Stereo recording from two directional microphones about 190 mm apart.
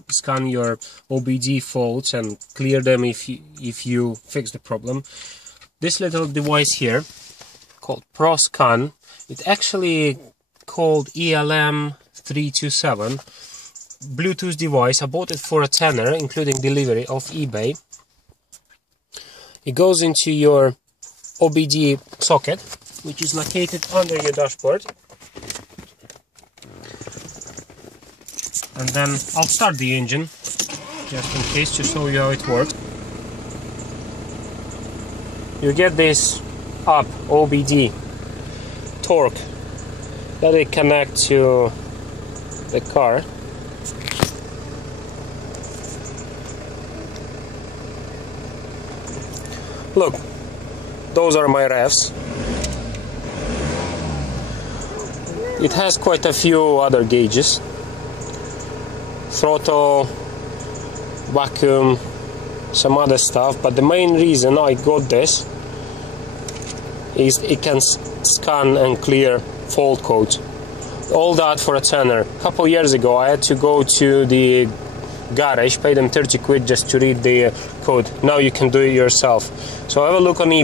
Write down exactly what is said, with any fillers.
scan your O B D faults and clear them if you, if you fix the problem. This little device here called ProScan, it's actually called E L M three two seven Bluetooth device. I bought it for a tenner, including delivery, off eBay. It goes into your O B D socket, which is located under your dashboard. And then I'll start the engine, just in case, to show you how it works. You get this up O B D torque that it connects to the car. Look, those are my revs. It has quite a few other gauges: throttle, vacuum, some other stuff, but the main reason I got this is it can scan and clear fault codes. All that for a tenner. A couple years ago I had to go to the garage, pay them thirty quid just to read the code. Now you can do it yourself. So have a look on eBay.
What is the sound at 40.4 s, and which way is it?
Speech, 40° left (ahead or behind).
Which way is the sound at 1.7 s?
5° right (ahead or behind).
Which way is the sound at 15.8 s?
5° left (ahead or behind).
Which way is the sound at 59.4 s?
30° left (ahead or behind).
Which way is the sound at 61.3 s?
35° left (ahead or behind).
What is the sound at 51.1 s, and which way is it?
Speech, 25° left (ahead or behind).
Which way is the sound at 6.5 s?
5° left (ahead or behind).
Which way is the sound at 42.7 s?
35° left (ahead or behind).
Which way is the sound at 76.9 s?
25° left (ahead or behind).